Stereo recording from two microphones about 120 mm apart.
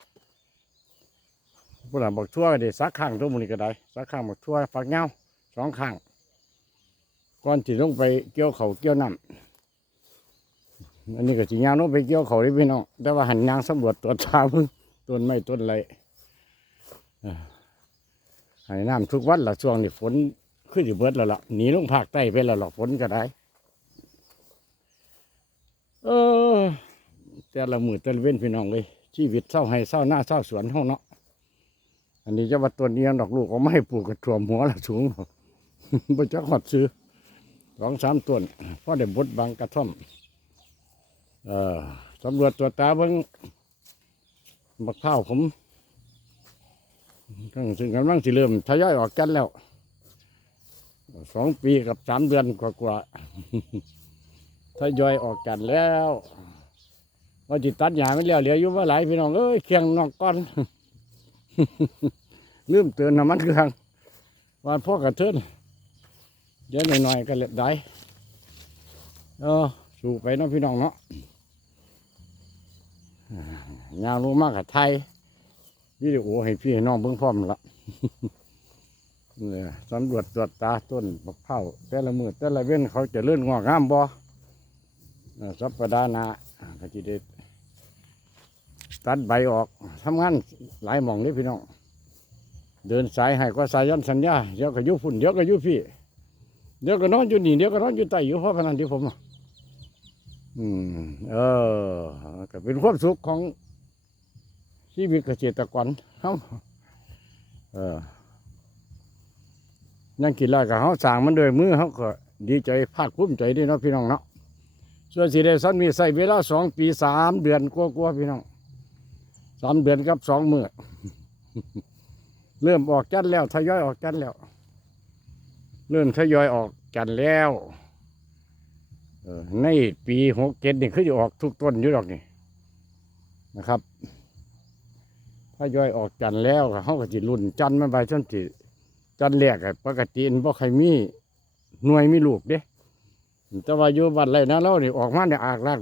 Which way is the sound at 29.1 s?
45° left (ahead or behind).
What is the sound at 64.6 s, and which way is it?
Speech, 40° left (ahead or behind).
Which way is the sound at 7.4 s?
55° left (ahead or behind).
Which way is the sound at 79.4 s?
35° left (ahead or behind).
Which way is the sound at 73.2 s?
35° left (ahead or behind).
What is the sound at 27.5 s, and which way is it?
Speech, 55° left (ahead or behind).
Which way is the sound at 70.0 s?
90° left.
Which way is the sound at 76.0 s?
90° left.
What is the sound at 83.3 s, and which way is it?
Speech, 15° left (ahead or behind).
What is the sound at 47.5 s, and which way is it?
Speech, 70° left (ahead or behind).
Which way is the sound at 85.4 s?
40° left (ahead or behind).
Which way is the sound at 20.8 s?
60° left (ahead or behind).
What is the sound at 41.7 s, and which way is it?
Speech, 50° left (ahead or behind).